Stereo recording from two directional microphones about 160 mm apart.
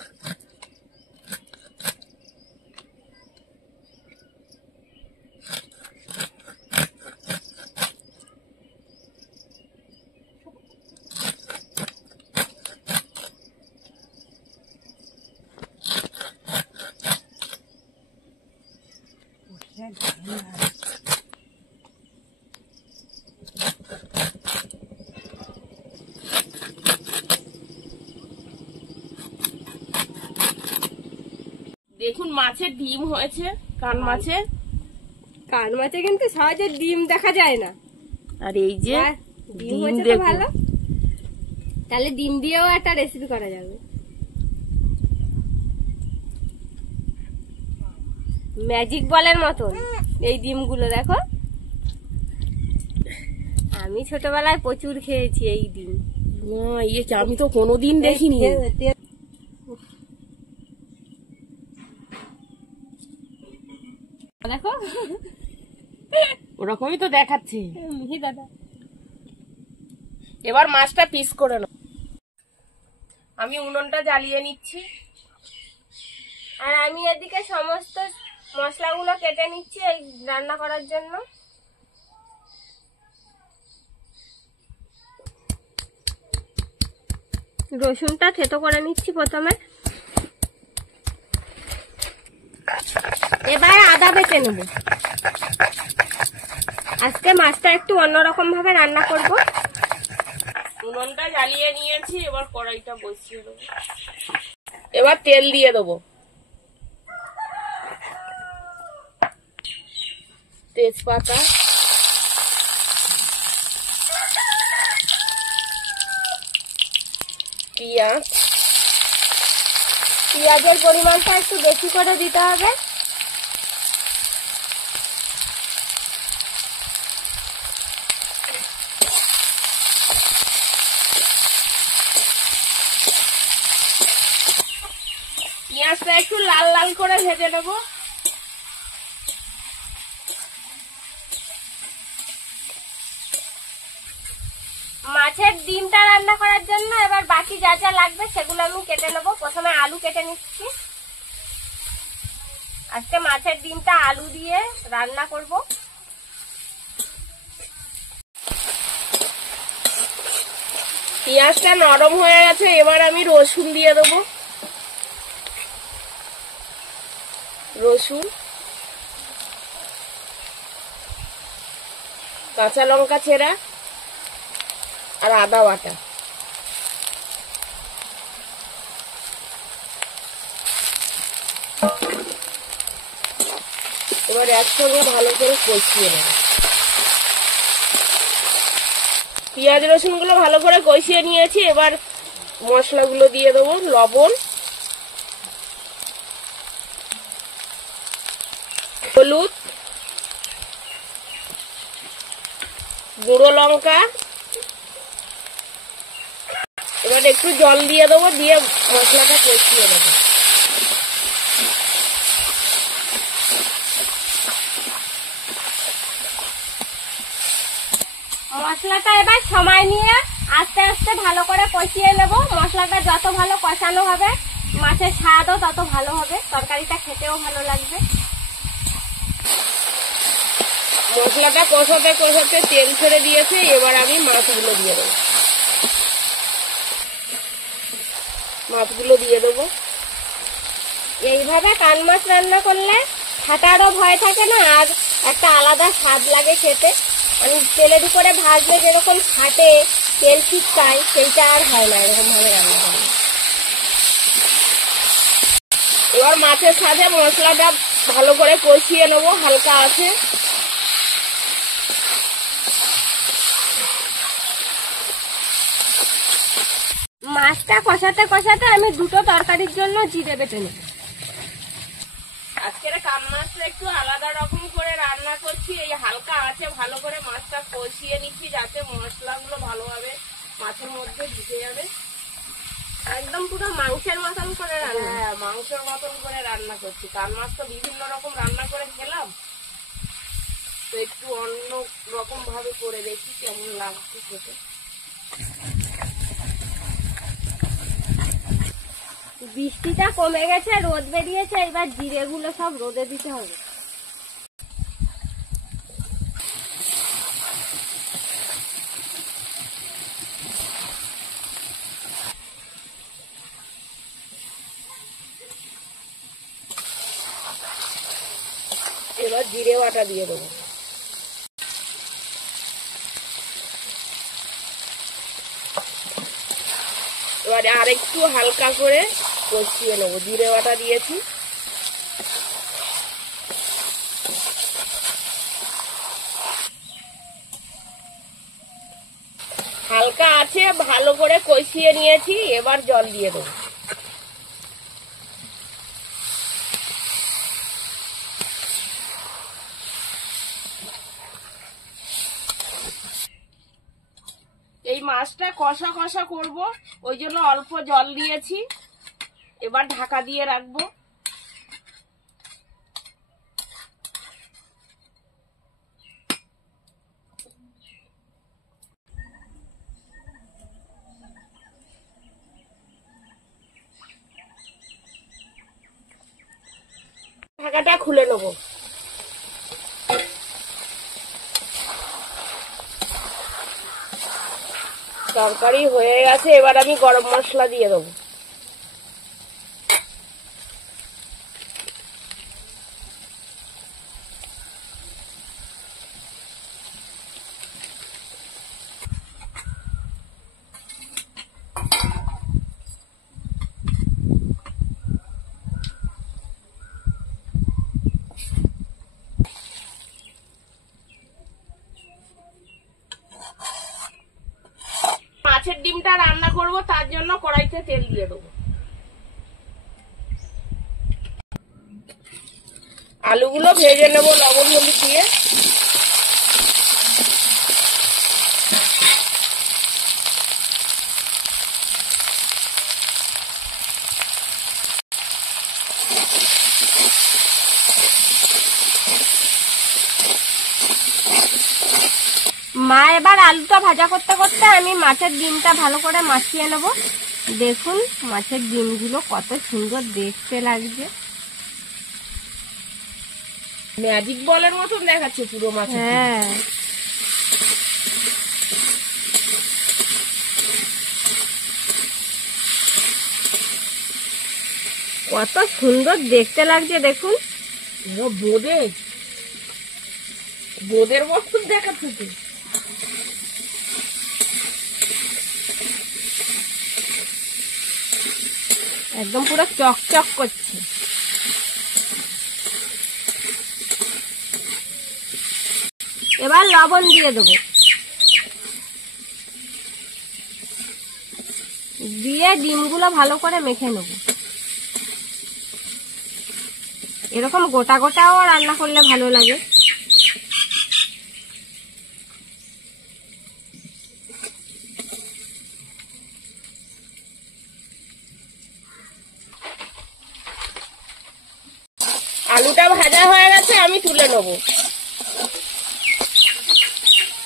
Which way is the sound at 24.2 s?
10° right (ahead or behind).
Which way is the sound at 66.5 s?
15° right (ahead or behind).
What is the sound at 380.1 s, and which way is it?
Stir, 35° right (ahead or behind).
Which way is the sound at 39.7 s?
55° left (ahead or behind).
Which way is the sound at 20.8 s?
20° right (ahead or behind).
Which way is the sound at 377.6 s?
45° right (ahead or behind).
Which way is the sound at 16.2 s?
10° right (ahead or behind).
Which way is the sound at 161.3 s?
70° right (ahead or behind).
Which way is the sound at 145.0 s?
5° left (ahead or behind).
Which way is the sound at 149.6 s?
5° left (ahead or behind).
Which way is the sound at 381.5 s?
30° right (ahead or behind).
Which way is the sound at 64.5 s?
25° left (ahead or behind).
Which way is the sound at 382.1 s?
10° right (ahead or behind).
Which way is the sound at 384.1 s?
10° right (ahead or behind).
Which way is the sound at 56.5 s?
60° right (ahead or behind).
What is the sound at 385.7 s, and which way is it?
Speech, 50° right (ahead or behind).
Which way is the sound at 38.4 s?
Centre (ahead or behind).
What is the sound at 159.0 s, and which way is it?
Stir, 5° right (ahead or behind).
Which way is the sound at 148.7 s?
Centre (ahead or behind).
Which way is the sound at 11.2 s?
10° right (ahead or behind).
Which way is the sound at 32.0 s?
15° right (ahead or behind).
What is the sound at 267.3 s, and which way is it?
Speech, 20° right (ahead or behind).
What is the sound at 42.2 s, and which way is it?
A woman's voice, 65° left (ahead or behind).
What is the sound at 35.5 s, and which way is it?
A woman's voice, 55° left (ahead or behind).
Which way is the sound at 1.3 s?
15° right (ahead or behind).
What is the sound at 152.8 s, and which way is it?
Speech, centre (ahead or behind).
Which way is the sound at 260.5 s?
Centre (ahead or behind).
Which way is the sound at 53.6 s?
10° right (ahead or behind).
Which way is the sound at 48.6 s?
5° left (ahead or behind).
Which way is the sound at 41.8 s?
65° left (ahead or behind).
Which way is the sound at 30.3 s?
5° right (ahead or behind).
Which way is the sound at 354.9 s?
20° right (ahead or behind).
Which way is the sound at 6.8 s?
10° right (ahead or behind).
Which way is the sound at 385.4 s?
30° right (ahead or behind).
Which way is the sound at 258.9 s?
60° right (ahead or behind).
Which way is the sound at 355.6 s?
20° right (ahead or behind).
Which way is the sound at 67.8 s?
30° left (ahead or behind).